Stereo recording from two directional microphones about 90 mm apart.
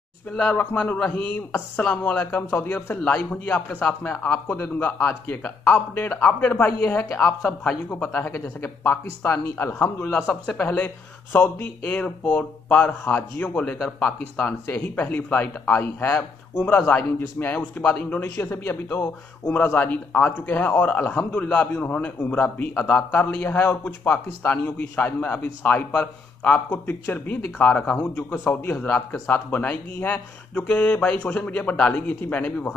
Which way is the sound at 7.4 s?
15° left (ahead or behind).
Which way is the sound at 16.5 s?
30° left (ahead or behind).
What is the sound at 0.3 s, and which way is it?
Speech, 10° left (ahead or behind).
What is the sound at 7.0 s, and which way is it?
Speech, 30° left (ahead or behind).